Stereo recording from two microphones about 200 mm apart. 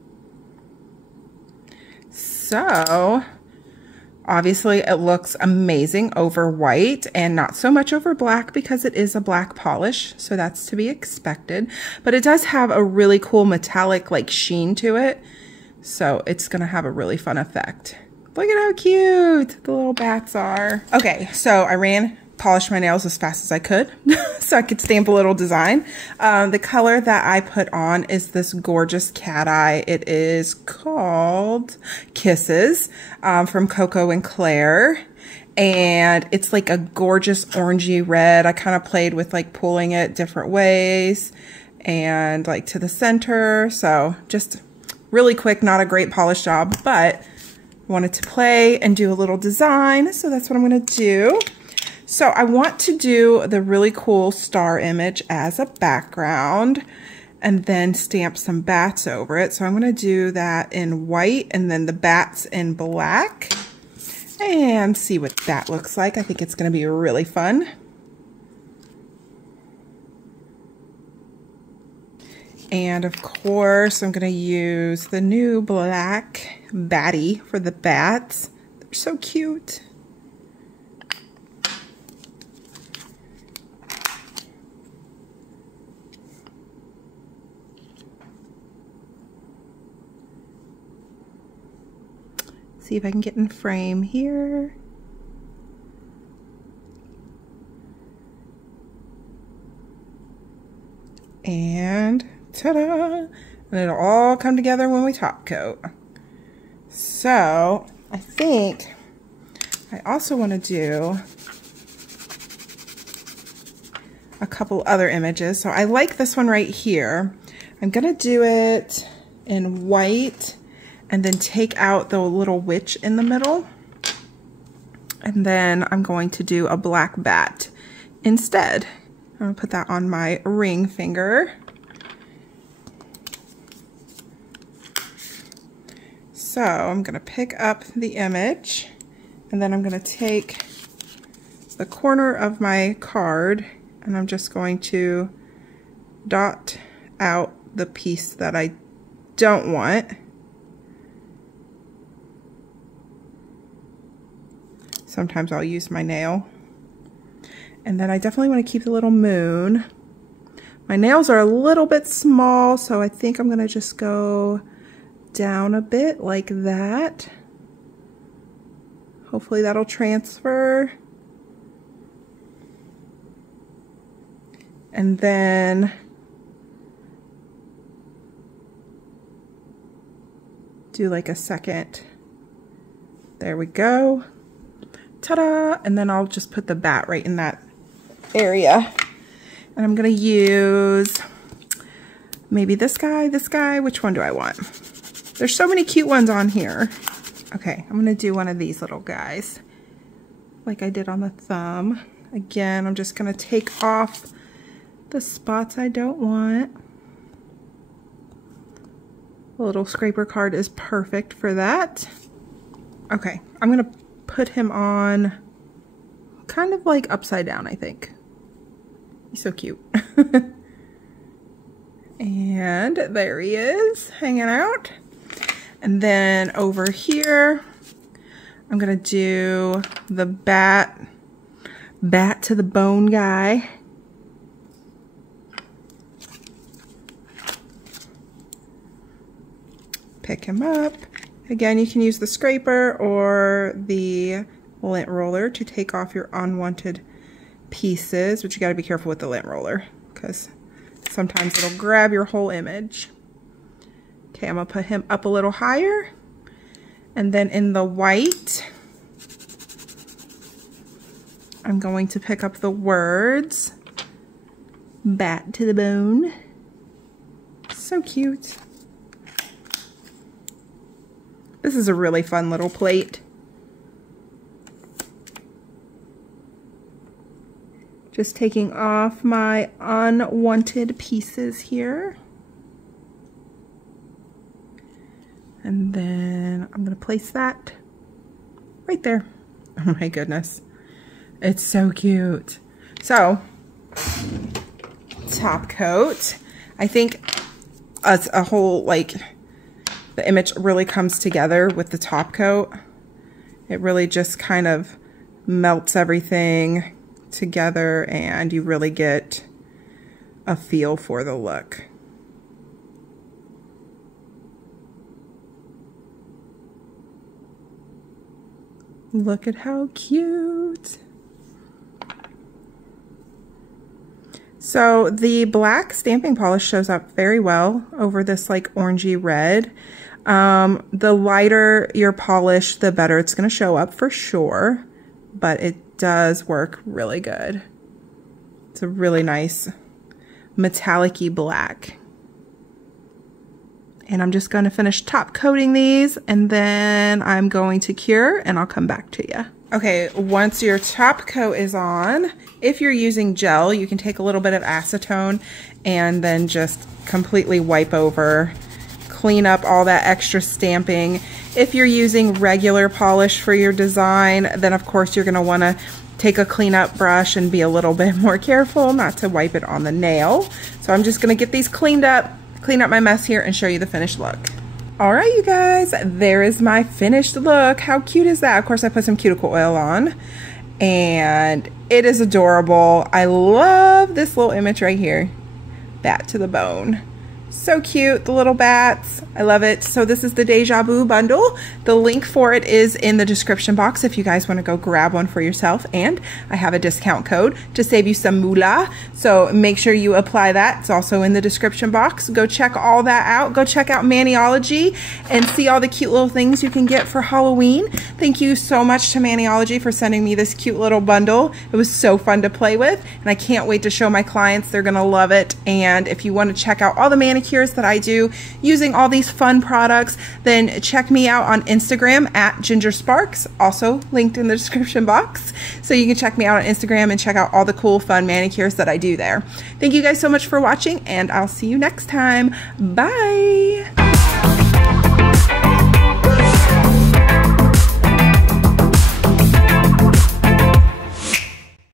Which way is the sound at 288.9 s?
10° right (ahead or behind).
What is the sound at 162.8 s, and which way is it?
Speech, 10° right (ahead or behind).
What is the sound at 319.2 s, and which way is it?
Speech, 10° right (ahead or behind).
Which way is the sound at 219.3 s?
5° right (ahead or behind).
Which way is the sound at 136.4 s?
Centre (ahead or behind).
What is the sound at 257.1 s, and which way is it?
Speech, 5° right (ahead or behind).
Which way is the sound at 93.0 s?
Centre (ahead or behind).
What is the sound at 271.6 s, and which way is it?
Speech, 5° left (ahead or behind).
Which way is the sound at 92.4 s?
5° right (ahead or behind).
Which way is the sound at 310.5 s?
10° right (ahead or behind).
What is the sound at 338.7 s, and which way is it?
A woman's voice, 10° right (ahead or behind).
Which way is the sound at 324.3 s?
10° right (ahead or behind).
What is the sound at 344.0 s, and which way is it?
A woman's voice, 5° right (ahead or behind).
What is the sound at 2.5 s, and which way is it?
Speech, centre (ahead or behind).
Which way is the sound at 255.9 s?
5° right (ahead or behind).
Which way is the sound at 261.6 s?
Centre (ahead or behind).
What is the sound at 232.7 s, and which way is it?
Speech, 5° left (ahead or behind).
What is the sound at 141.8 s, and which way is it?
Speech, 5° right (ahead or behind).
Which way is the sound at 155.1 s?
5° right (ahead or behind).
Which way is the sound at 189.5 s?
5° right (ahead or behind).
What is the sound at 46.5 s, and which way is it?
Speech, 10° right (ahead or behind).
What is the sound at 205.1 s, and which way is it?
Speech, 5° right (ahead or behind).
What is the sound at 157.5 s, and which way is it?
Speech, 5° right (ahead or behind).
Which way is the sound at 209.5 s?
5° right (ahead or behind).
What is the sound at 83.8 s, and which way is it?
Scissors, 15° right (ahead or behind).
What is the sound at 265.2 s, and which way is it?
Speech, 5° left (ahead or behind).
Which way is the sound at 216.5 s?
15° right (ahead or behind).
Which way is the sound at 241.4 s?
5° right (ahead or behind).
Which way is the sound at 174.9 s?
10° right (ahead or behind).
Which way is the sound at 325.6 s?
10° right (ahead or behind).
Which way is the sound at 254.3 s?
5° right (ahead or behind).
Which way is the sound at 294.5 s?
40° left (ahead or behind).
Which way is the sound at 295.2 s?
20° left (ahead or behind).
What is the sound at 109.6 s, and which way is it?
Rub, centre (ahead or behind).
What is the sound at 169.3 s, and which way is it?
Speech, 10° right (ahead or behind).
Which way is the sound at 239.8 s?
5° left (ahead or behind).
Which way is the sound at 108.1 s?
20° left (ahead or behind).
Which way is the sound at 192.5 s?
10° right (ahead or behind).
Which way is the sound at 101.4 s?
Centre (ahead or behind).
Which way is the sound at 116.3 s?
5° right (ahead or behind).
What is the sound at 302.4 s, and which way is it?
Speech, 5° right (ahead or behind).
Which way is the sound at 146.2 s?
5° right (ahead or behind).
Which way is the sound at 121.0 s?
Centre (ahead or behind).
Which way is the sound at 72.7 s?
Centre (ahead or behind).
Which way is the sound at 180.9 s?
15° right (ahead or behind).